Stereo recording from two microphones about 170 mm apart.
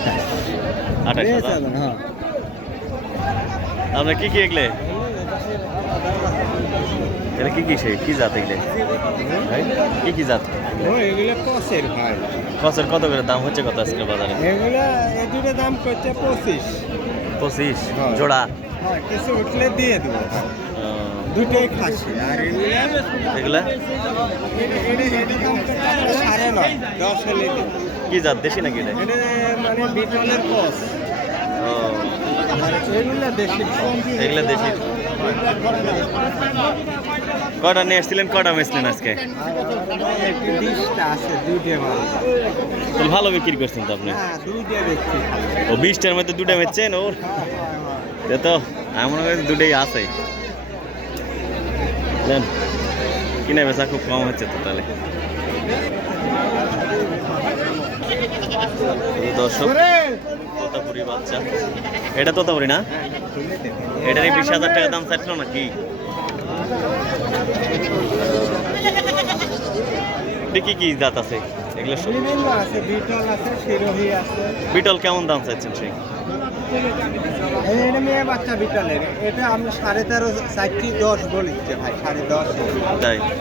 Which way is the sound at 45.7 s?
30° left (ahead or behind).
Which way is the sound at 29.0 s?
65° left (ahead or behind).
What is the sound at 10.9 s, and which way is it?
Speech, 70° left (ahead or behind).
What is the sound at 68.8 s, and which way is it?
Goat, 10° left (ahead or behind).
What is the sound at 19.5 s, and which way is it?
Speech, 60° left (ahead or behind).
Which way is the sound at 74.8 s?
5° left (ahead or behind).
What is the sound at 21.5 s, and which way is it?
Speech, 40° left (ahead or behind).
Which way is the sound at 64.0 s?
5° left (ahead or behind).